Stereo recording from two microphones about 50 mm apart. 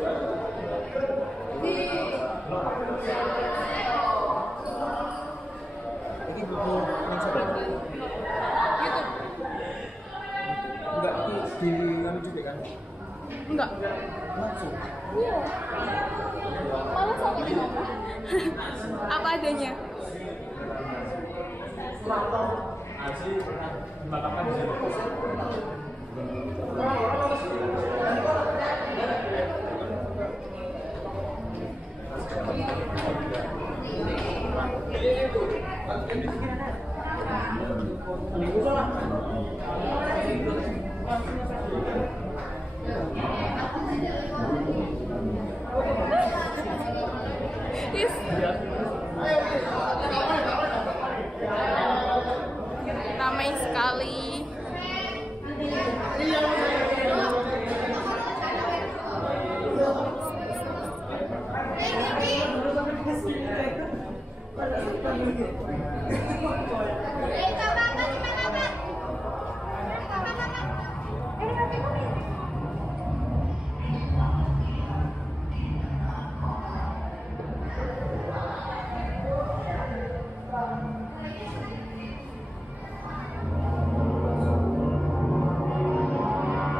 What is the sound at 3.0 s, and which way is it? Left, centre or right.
Chatter, left.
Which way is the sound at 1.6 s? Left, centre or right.
Left.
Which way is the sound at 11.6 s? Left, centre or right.
Left.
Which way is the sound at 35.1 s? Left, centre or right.
Centre.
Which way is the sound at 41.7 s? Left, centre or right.
Centre.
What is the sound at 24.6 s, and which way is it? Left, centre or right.
Speech, left.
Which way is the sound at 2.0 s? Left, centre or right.
Centre.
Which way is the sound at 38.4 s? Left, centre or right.
Right.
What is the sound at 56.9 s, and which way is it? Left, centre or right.
Chatter, right.